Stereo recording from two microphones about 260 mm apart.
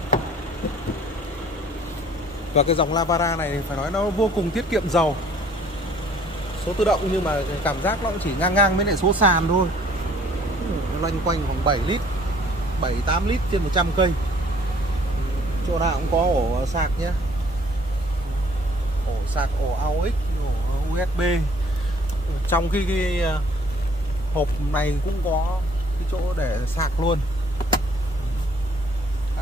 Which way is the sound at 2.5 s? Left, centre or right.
Left.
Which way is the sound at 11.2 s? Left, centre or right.
Centre.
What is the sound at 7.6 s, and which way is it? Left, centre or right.
Speech, centre.